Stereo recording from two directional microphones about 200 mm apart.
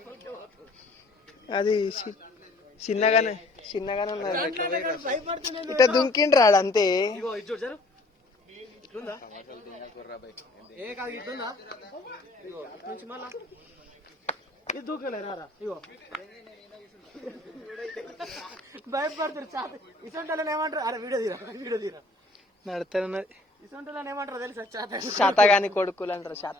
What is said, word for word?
అది చిన్నగానే చిన్నగానే ఉన్నది. ఇట్లా దుంకిండ్రాడు అంతే. భయపడుతున్నారు ఇసొంటోళ్ళని ఏమంటారు? అరే వీడియో తీరా వీడియో తీరా నడుతున్నది. ఇసొంటోళ్ళని ఏమంటారు తెలుసా? శాతగాని కొడుకులు అంటారు. శాత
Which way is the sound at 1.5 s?
25° left (ahead or behind).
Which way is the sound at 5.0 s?
35° right (ahead or behind).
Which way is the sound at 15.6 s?
Centre (ahead or behind).